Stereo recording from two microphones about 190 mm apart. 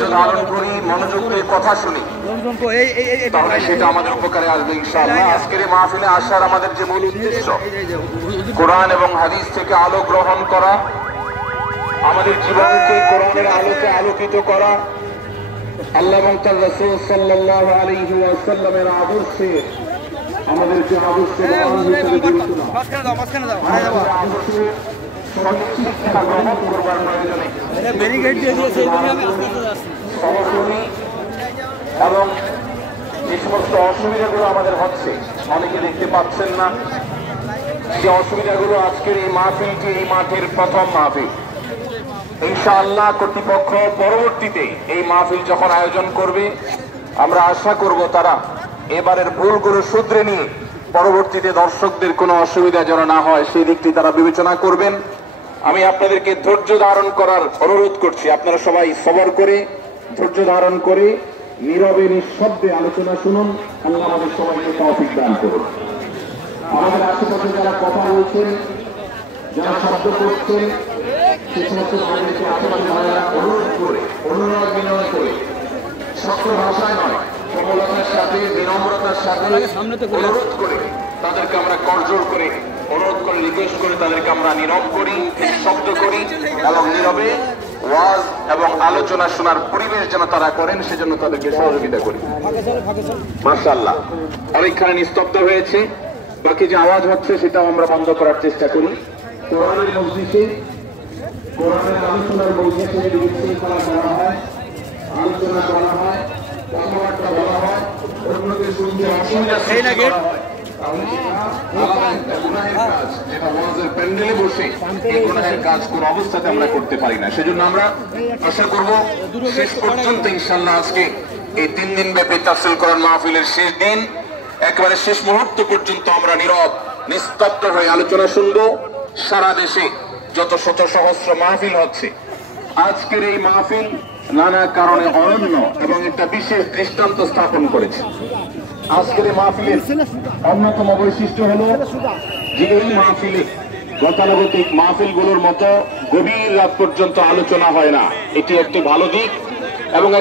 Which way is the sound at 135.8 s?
50° left (ahead or behind).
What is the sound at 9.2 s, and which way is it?
A man's voice, 20° left (ahead or behind).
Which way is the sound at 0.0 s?
5° left (ahead or behind).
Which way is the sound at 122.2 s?
10° left (ahead or behind).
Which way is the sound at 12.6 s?
15° left (ahead or behind).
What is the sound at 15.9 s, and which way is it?
A man's voice, 60° left (ahead or behind).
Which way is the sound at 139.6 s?
50° left (ahead or behind).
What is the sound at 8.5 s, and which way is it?
A man's voice, 5° left (ahead or behind).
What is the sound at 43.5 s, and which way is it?
A man's voice, 35° left (ahead or behind).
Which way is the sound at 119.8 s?
40° left (ahead or behind).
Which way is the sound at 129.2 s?
25° left (ahead or behind).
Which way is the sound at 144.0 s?
45° left (ahead or behind).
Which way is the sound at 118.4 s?
40° left (ahead or behind).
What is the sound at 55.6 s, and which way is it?
A man's voice, 35° left (ahead or behind).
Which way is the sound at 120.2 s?
55° left (ahead or behind).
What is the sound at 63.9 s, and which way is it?
Speech, 45° left (ahead or behind).